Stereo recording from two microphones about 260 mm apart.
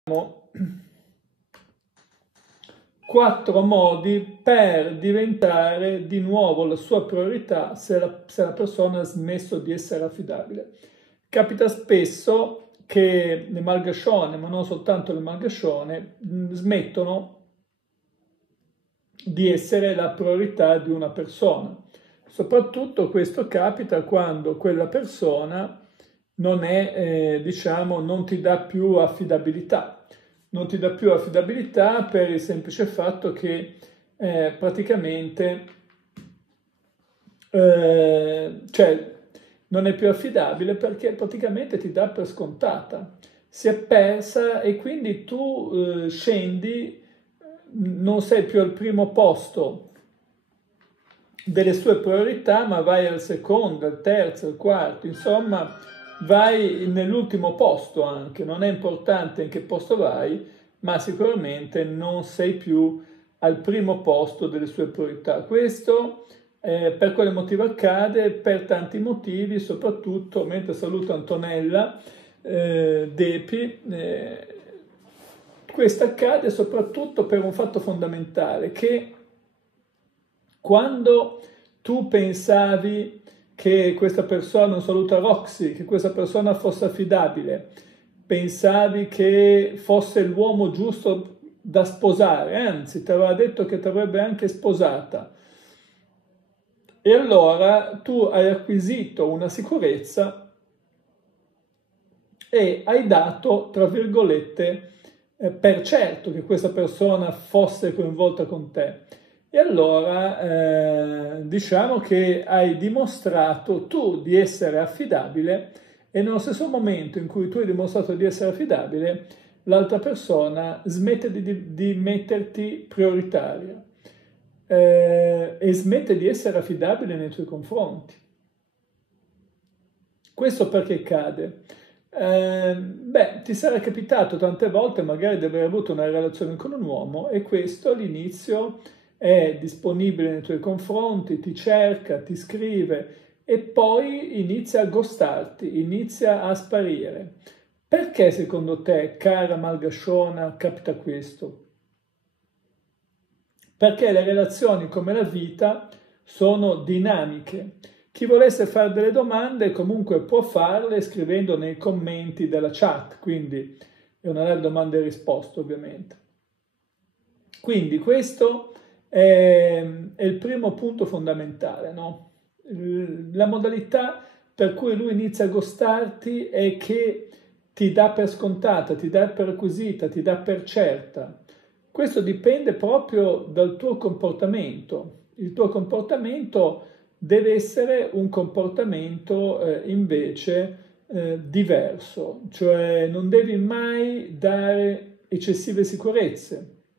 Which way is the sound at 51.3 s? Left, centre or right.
Centre.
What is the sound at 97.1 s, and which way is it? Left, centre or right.
Speech, centre.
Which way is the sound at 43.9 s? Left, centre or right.
Centre.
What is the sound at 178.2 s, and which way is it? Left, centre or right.
Speech, centre.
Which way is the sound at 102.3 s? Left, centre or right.
Centre.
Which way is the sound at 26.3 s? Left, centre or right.
Centre.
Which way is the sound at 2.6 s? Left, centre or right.
Centre.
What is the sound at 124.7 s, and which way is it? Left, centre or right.
A man's voice, centre.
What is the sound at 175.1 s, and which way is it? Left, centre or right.
Speech, centre.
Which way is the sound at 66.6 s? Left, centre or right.
Centre.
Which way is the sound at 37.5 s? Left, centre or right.
Centre.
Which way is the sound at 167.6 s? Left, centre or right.
Centre.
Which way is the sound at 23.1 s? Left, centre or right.
Centre.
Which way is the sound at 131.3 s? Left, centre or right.
Centre.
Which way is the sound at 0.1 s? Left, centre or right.
Centre.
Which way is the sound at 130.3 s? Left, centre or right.
Centre.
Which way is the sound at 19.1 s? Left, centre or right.
Centre.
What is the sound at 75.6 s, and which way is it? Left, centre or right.
Speech, centre.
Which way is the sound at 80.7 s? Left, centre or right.
Centre.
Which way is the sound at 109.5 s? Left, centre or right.
Centre.